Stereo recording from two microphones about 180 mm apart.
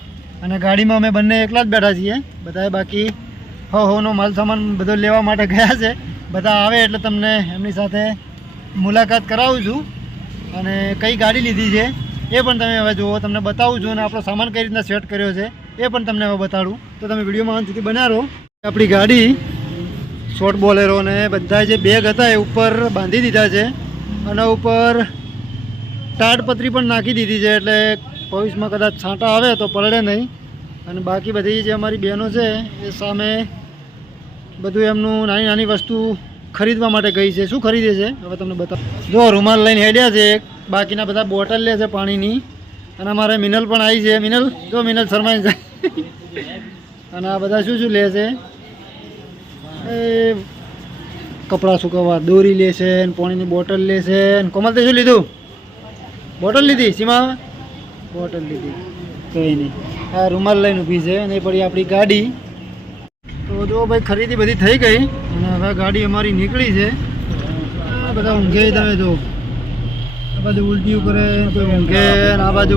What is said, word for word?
અને ગાડીમાં અમે બંને એકલા જ બેઠા છીએ, બધાએ બાકી હો હોનો માલ સામાન બધો લેવા માટે ગયા છે. બધા આવે એટલે તમને એમની સાથે મુલાકાત કરાવું છું અને કઈ ગાડી લીધી છે એ પણ તમે હવે જુઓ, તમને બતાવું છું અને આપણો સામાન કઈ રીતના સેટ કર્યો છે એ પણ તમને હવે બતાડું. તો તમે વિડીયોમાં અંત સુધી બન્યા રહો. આપણી ગાડી શોર્ટ બોલેરો અને બધા જે બેગ હતા એ ઉપર બાંધી દીધા છે અને ઉપર તાડપત્રી પણ નાખી દીધી છે, એટલે ભવિષ્યમાં કદાચ છાંટા આવે તો પડે નહીં. અને બાકી બધી જે અમારી બહેનો છે એ સામે બધું એમનું નાની નાની વસ્તુ ખરીદવા માટે ગઈ છે. શું ખરીદે છે હવે તમને બતાવો. જો રૂમાલ લઈને હેડ્યા છે, બાકીના બધા બોટલ લે છે પાણીની. અને અમારે મિનલ પણ આવી છે. મિનલ જો મિનલ શર્માઈ જાય. અને આ બધા શું શું લે છે એ કપડાં સુકવવા દોરી લે છે, પાણીની બોટલ લે છે. કોમલ તે શું લીધું? બોટલ લીધી. સીમા બોટલ લીધી. કંઈ નહીં, આ રૂમાલ લઈને ઊભી છે અને એ પડી આપણી ગાડી. તો જો ભાઈ ખરીદી બધી થઈ ગઈ અને હવે ગાડી અમારી નીકળી છે. આ બધા ઊંઘે તમે જો, આ બાજુ ઉલટીઓ કરે, કોઈ ઊંઘે, આ બાજુ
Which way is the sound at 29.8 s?
20° left (ahead or behind).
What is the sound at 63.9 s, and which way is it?
A man's voice, 5° left (ahead or behind).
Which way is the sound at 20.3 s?
5° left (ahead or behind).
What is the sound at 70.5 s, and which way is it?
Speech, 30° right (ahead or behind).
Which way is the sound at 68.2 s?
20° right (ahead or behind).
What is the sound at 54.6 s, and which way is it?
Speech, 10° left (ahead or behind).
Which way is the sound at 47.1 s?
5° left (ahead or behind).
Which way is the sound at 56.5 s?
10° left (ahead or behind).